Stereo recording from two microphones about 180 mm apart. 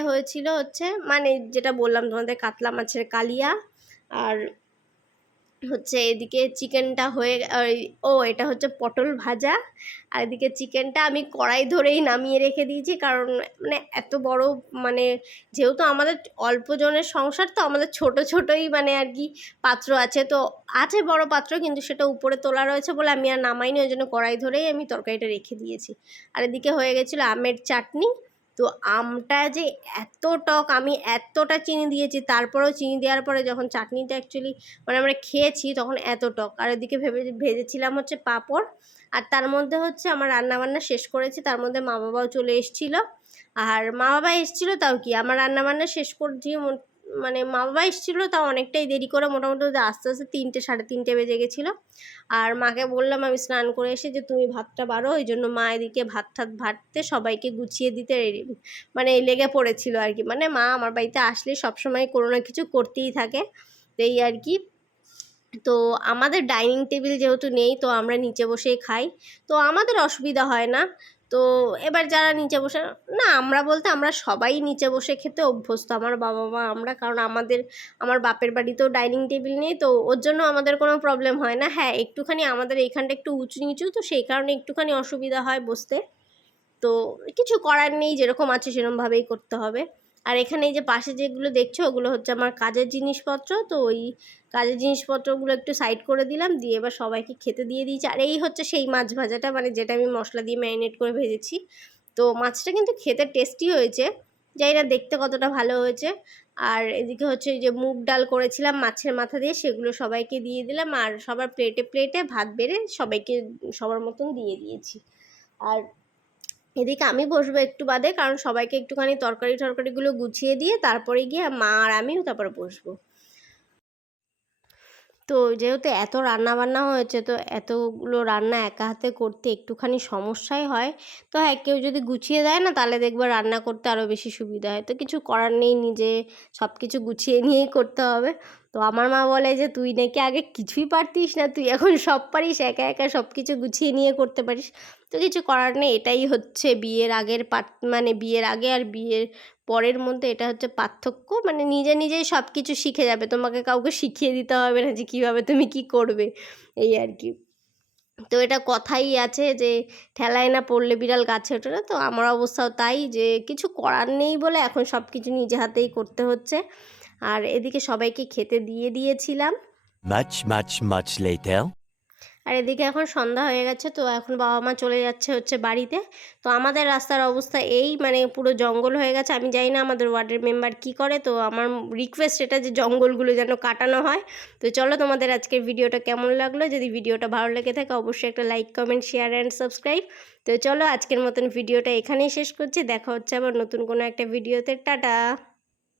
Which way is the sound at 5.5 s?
5° left (ahead or behind).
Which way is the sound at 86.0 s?
20° right (ahead or behind).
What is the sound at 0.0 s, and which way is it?
A woman's voice, centre (ahead or behind).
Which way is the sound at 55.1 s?
Centre (ahead or behind).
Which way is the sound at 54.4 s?
20° right (ahead or behind).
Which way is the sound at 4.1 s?
35° right (ahead or behind).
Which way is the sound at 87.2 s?
Centre (ahead or behind).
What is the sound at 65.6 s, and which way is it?
A woman's voice, centre (ahead or behind).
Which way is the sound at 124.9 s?
Centre (ahead or behind).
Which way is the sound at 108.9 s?
10° right (ahead or behind).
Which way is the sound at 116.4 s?
10° right (ahead or behind).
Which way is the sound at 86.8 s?
5° right (ahead or behind).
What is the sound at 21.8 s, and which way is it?
A woman's voice, 5° right (ahead or behind).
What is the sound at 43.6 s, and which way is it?
A woman's voice, 5° right (ahead or behind).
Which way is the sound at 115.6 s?
35° right (ahead or behind).